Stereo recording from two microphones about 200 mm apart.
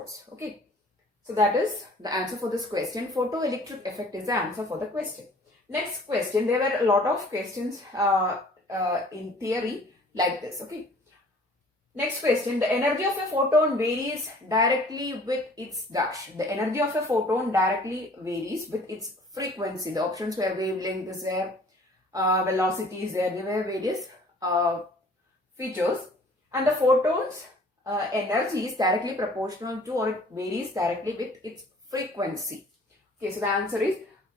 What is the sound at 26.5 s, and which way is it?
Speech, 15° right (ahead or behind).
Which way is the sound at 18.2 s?
15° right (ahead or behind).